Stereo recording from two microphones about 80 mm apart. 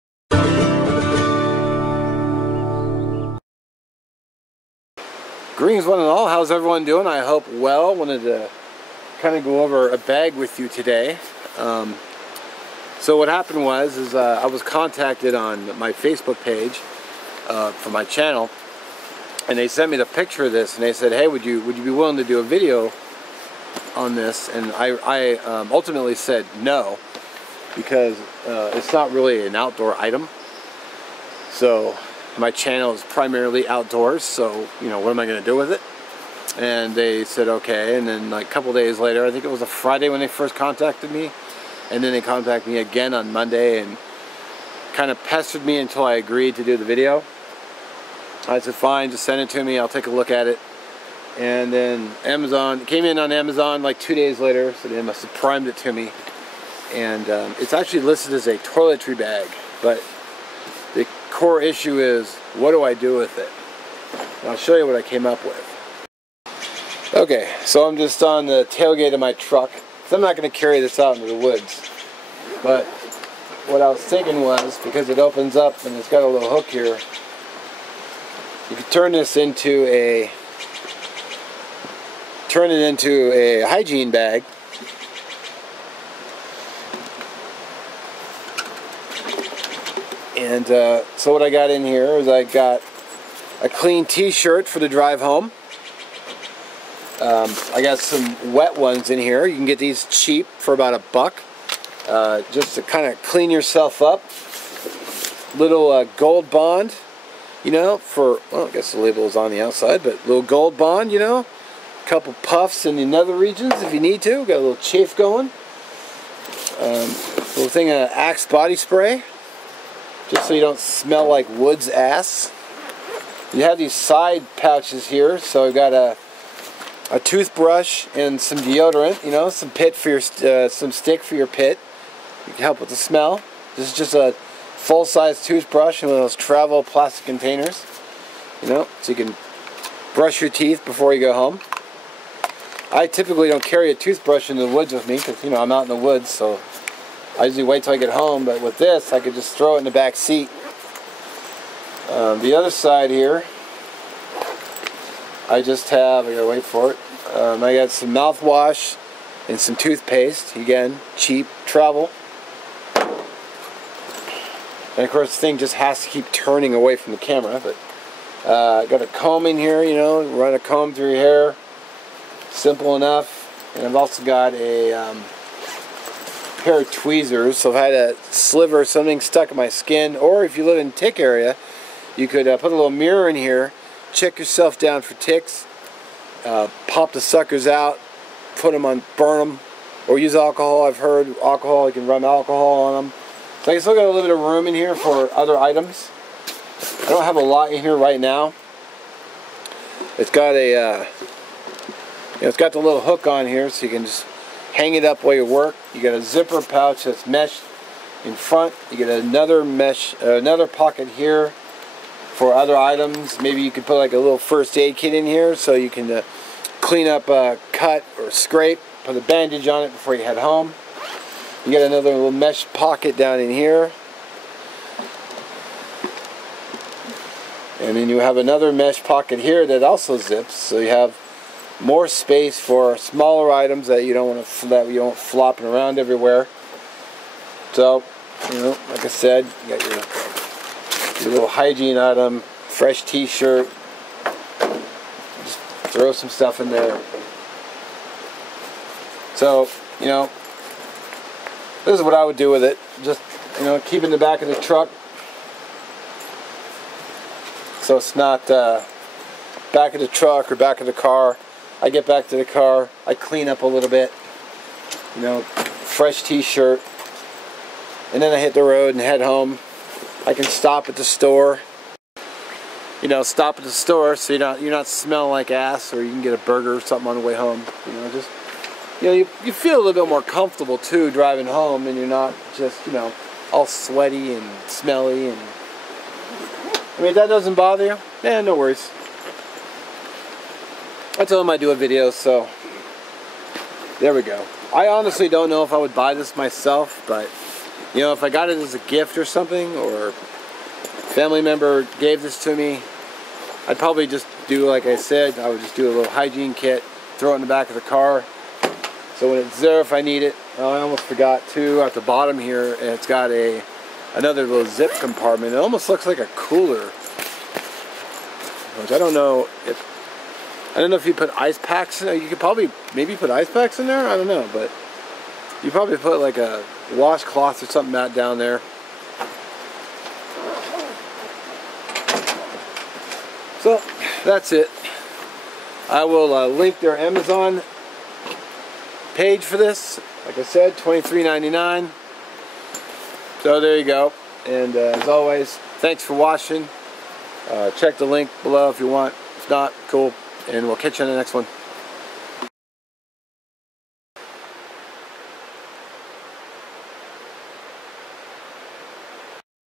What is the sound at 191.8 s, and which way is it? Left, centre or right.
Speech, centre.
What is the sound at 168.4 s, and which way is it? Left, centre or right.
Speech, centre.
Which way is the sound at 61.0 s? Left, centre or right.
Centre.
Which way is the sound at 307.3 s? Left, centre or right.
Centre.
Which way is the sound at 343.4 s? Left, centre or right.
Centre.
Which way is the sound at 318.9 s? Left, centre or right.
Centre.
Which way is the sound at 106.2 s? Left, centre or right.
Centre.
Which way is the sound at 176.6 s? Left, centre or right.
Centre.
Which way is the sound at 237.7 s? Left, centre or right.
Centre.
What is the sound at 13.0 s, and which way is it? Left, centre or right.
Speech, centre.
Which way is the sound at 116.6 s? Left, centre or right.
Centre.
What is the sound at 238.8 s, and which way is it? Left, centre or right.
Speech, centre.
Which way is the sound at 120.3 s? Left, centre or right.
Centre.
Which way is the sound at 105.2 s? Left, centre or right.
Centre.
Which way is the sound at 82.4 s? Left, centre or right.
Centre.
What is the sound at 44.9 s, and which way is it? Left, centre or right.
Speech, centre.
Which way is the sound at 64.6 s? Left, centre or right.
Centre.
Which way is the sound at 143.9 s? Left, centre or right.
Centre.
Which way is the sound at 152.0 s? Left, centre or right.
Centre.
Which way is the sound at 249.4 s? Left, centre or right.
Centre.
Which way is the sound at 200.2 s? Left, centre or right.
Centre.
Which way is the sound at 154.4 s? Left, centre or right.
Centre.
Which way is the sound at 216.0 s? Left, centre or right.
Right.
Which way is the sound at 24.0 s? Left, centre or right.
Centre.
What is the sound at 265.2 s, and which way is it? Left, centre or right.
Speech, centre.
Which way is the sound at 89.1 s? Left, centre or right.
Centre.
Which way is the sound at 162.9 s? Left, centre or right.
Centre.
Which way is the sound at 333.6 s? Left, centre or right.
Centre.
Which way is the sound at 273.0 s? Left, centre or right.
Centre.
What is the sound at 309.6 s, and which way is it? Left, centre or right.
Speech, centre.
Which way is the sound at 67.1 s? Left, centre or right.
Centre.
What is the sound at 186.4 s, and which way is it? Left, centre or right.
Speech, centre.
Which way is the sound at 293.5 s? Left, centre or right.
Centre.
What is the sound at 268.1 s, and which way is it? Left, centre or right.
Speech, centre.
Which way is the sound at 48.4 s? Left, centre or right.
Centre.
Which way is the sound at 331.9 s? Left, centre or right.
Centre.